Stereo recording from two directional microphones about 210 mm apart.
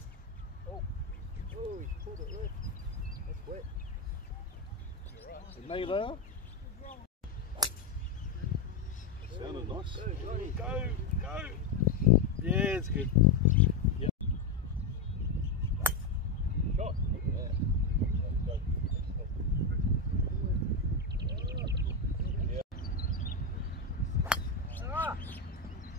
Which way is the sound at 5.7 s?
25° left (ahead or behind).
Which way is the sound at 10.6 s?
5° right (ahead or behind).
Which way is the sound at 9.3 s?
20° right (ahead or behind).